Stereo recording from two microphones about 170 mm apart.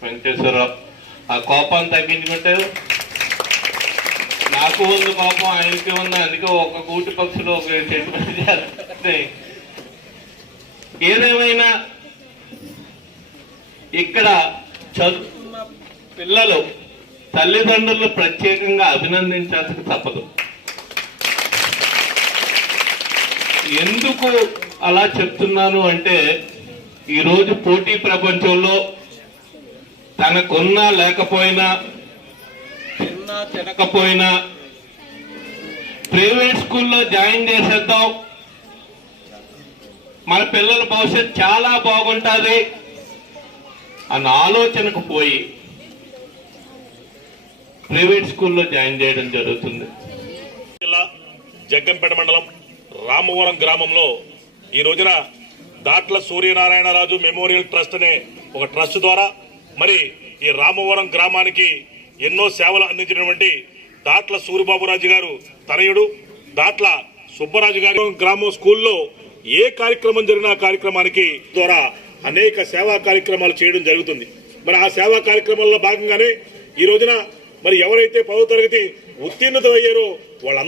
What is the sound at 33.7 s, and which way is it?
Speech, 45° right (ahead or behind).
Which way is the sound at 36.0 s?
45° right (ahead or behind).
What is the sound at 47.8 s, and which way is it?
Speech, 45° right (ahead or behind).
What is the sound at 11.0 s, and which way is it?
A man's voice, 50° right (ahead or behind).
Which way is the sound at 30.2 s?
45° right (ahead or behind).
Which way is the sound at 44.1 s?
45° right (ahead or behind).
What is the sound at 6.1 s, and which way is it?
A man's voice, 45° right (ahead or behind).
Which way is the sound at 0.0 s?
55° right (ahead or behind).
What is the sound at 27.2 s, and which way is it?
Speech, 50° right (ahead or behind).